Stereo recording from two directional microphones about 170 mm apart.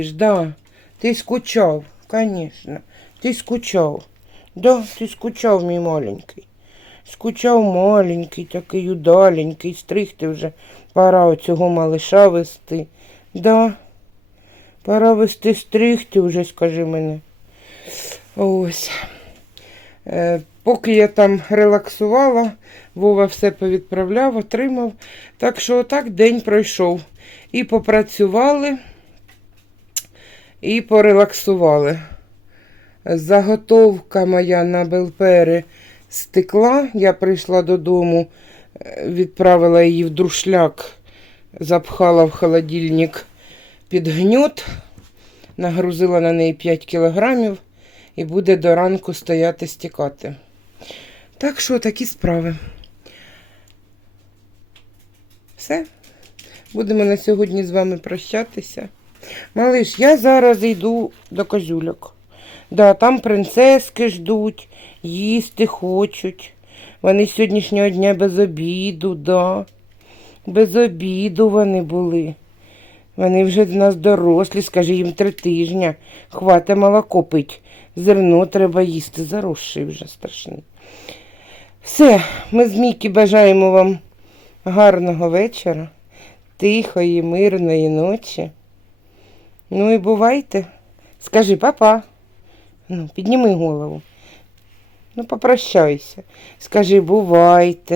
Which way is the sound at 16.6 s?
50° left (ahead or behind).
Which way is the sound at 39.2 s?
10° left (ahead or behind).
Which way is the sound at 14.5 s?
15° left (ahead or behind).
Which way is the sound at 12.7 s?
45° left (ahead or behind).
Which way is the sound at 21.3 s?
15° left (ahead or behind).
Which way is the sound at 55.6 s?
15° left (ahead or behind).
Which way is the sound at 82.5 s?
5° left (ahead or behind).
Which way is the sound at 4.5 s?
25° left (ahead or behind).